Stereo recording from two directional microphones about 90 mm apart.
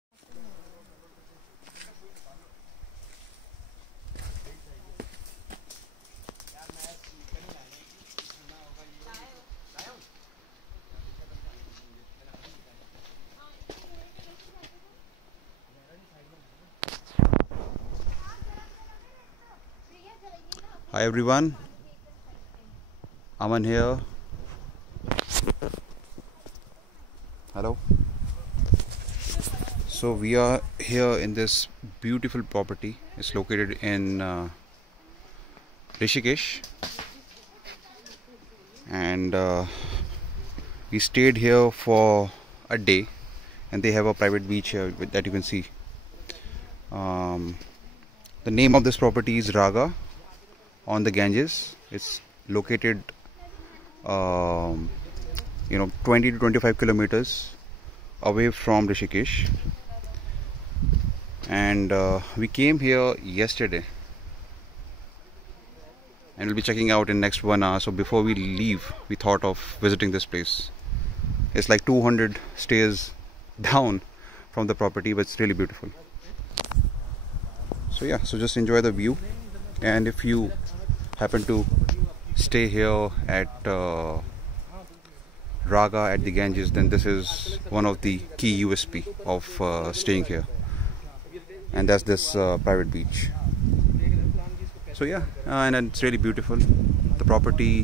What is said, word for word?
Hi everyone, Aman here. Hello. So we are here in this beautiful property. It's located in uh, Rishikesh, and uh, we stayed here for a day, and they have a private beach here that you can see. Um, the name of this property is Raga on the Ganges. It's located um, you know twenty to twenty-five kilometers away from Rishikesh, and uh, we came here yesterday and we'll be checking out in next one hour. So before we leave, we thought of visiting this place. It's like two hundred stairs down from the property, but it's really beautiful. So yeah, so just enjoy the view. And if you happen to stay here at uh, Raga at the Ganges, then this is one of the key U S P of uh, staying here, and that's this uh, private beach. So yeah, uh, and it's really beautiful. The property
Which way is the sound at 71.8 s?
20° left (ahead or behind).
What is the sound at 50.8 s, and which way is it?
Speech, 15° left (ahead or behind).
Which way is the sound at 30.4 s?
10° right (ahead or behind).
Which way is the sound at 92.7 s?
35° left (ahead or behind).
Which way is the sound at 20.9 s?
20° left (ahead or behind).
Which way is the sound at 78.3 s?
5° left (ahead or behind).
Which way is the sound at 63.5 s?
55° right (ahead or behind).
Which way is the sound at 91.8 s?
45° left (ahead or behind).